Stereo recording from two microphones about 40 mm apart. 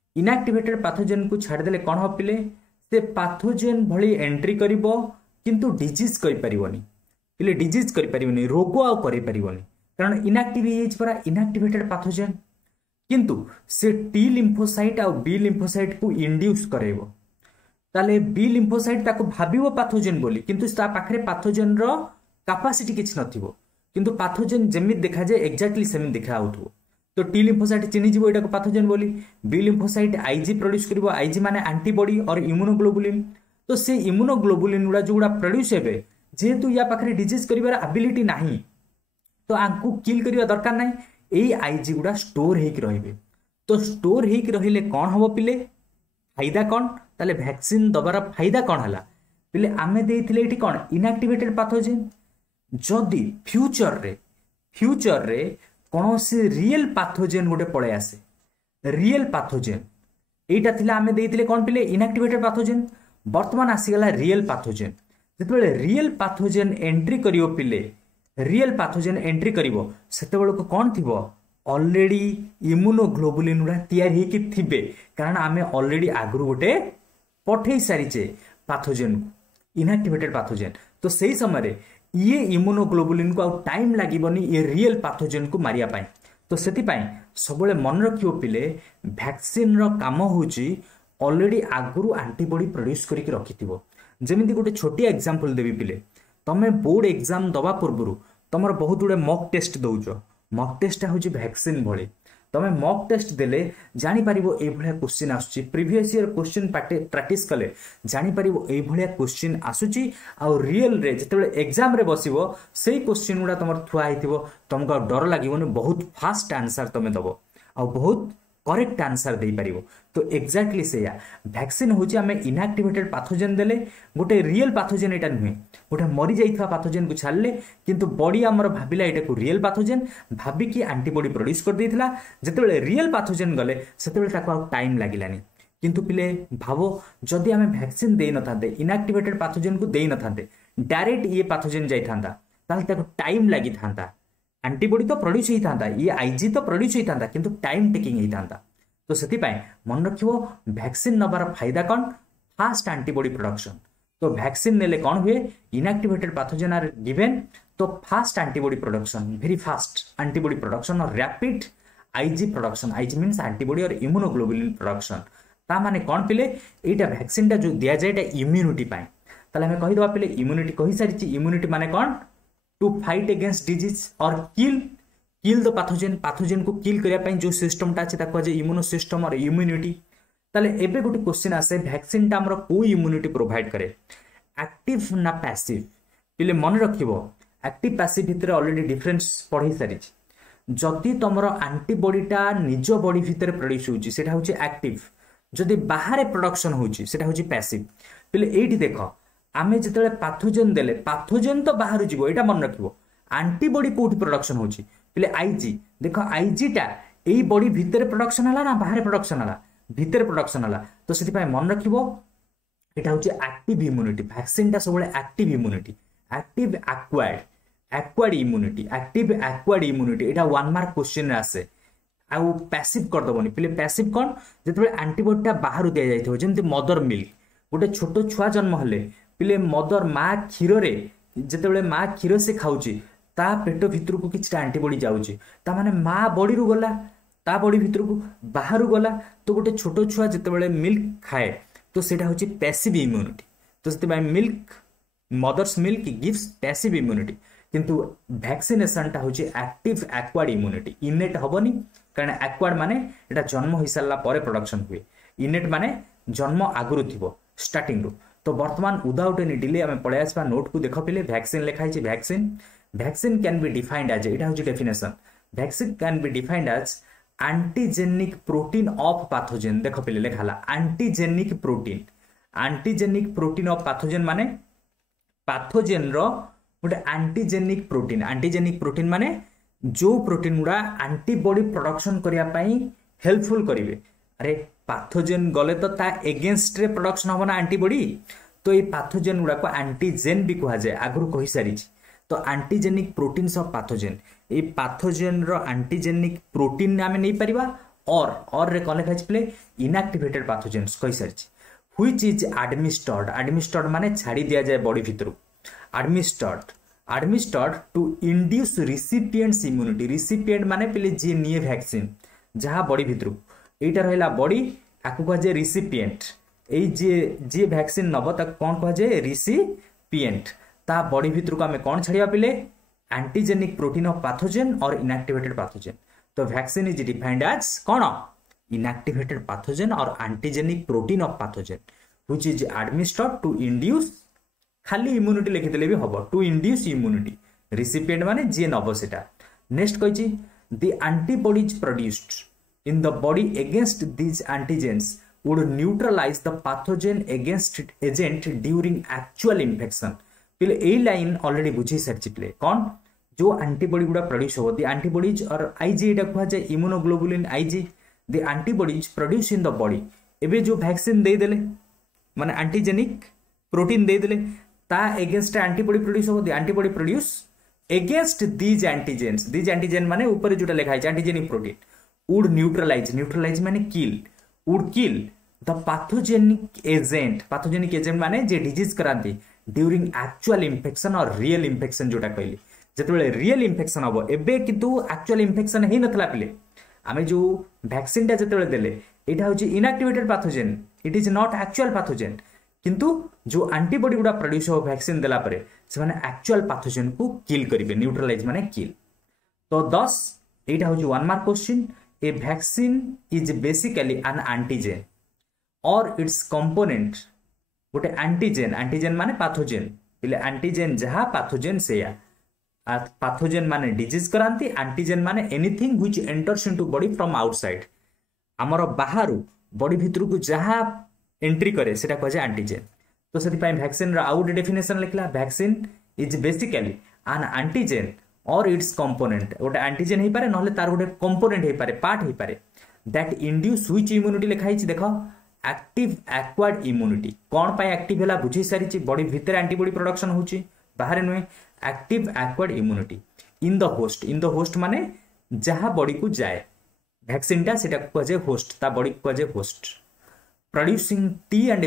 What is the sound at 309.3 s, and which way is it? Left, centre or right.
Speech, left.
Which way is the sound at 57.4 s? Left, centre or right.
Centre.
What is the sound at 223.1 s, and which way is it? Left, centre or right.
Speech, centre.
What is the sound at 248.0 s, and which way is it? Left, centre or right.
Speech, centre.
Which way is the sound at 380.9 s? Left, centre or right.
Left.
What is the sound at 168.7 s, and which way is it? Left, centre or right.
Speech, centre.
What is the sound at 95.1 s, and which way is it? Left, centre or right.
Speech, centre.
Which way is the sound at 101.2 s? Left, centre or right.
Left.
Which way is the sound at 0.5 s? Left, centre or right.
Left.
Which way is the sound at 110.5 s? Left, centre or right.
Left.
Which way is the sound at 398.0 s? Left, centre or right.
Left.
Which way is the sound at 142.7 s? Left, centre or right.
Centre.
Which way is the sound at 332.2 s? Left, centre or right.
Left.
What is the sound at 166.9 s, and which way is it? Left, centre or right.
Speech, centre.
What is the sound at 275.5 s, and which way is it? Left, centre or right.
Speech, centre.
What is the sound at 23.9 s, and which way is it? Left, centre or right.
Speech, left.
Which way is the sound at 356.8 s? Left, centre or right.
Left.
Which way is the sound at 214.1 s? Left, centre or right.
Centre.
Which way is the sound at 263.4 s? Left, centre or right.
Left.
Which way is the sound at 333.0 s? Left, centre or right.
Left.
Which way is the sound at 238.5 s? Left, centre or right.
Left.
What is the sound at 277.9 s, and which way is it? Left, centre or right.
Speech, centre.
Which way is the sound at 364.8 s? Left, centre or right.
Left.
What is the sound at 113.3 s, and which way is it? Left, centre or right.
Speech, centre.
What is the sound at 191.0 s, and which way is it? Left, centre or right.
Speech, left.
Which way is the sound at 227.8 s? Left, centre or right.
Left.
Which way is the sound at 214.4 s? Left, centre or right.
Left.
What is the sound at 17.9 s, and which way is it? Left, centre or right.
Speech, centre.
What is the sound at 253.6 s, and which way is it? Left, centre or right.
Speech, centre.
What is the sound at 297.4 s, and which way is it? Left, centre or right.
A woman's voice, centre.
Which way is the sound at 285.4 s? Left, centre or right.
Centre.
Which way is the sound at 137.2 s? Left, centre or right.
Left.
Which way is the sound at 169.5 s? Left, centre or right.
Left.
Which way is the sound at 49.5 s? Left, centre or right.
Left.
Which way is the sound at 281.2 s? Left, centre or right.
Left.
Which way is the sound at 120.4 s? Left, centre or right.
Left.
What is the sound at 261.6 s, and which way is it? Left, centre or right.
Speech, centre.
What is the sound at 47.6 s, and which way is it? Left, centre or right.
Speech, centre.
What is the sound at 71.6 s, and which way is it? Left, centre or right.
A man's voice, centre.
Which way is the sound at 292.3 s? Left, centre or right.
Centre.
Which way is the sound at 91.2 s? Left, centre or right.
Left.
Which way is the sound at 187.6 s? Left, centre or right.
Left.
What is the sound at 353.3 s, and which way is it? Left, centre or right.
Speech, left.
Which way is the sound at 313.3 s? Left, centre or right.
Centre.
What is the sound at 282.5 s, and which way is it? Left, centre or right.
Speech, left.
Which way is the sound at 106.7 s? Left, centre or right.
Left.